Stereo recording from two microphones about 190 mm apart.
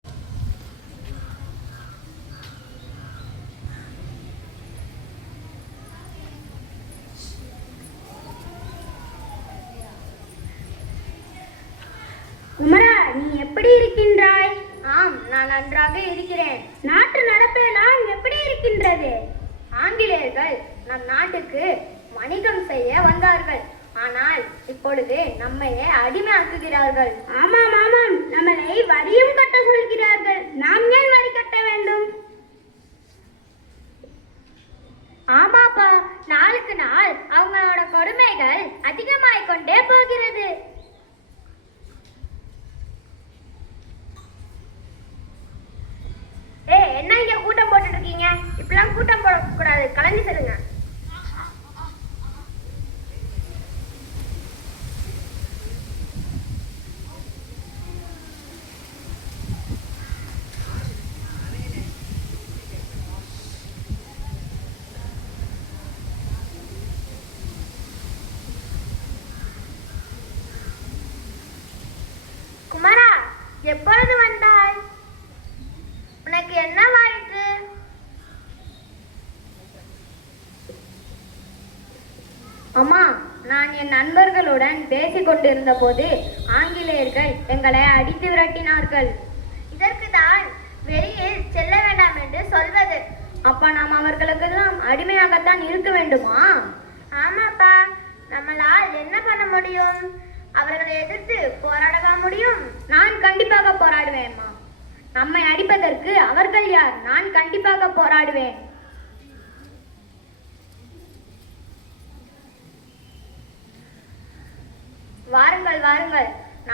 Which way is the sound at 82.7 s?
60° left (ahead or behind).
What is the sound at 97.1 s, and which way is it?
Music, 65° left (ahead or behind).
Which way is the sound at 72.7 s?
60° left (ahead or behind).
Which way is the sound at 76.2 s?
65° left (ahead or behind).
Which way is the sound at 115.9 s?
65° left (ahead or behind).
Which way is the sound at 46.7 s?
60° left (ahead or behind).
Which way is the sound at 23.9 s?
60° left (ahead or behind).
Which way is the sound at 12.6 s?
70° left (ahead or behind).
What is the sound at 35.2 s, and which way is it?
A woman's voice, 55° left (ahead or behind).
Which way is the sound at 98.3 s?
70° left (ahead or behind).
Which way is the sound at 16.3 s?
65° left (ahead or behind).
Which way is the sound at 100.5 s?
65° left (ahead or behind).